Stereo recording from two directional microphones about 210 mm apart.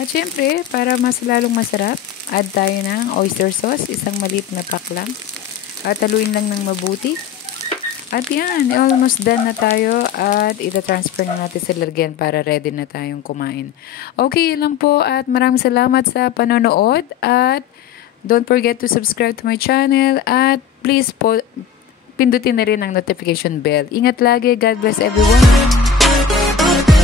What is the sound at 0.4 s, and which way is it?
Speech, 50° left (ahead or behind).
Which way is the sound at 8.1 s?
45° left (ahead or behind).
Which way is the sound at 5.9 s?
50° left (ahead or behind).